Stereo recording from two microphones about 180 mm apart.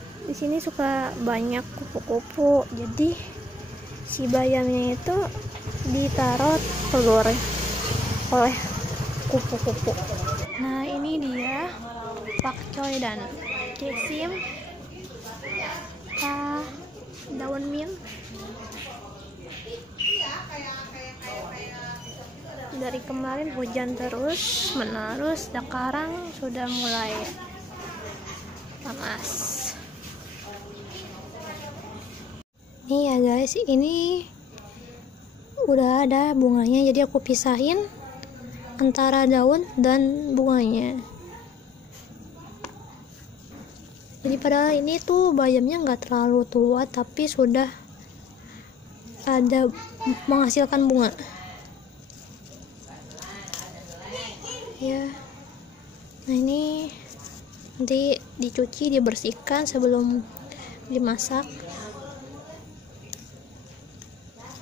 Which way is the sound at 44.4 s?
50° left (ahead or behind).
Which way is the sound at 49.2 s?
50° left (ahead or behind).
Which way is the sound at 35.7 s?
40° left (ahead or behind).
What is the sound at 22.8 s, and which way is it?
A woman's voice, centre (ahead or behind).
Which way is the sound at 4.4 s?
10° left (ahead or behind).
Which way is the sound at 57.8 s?
50° left (ahead or behind).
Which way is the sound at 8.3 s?
10° left (ahead or behind).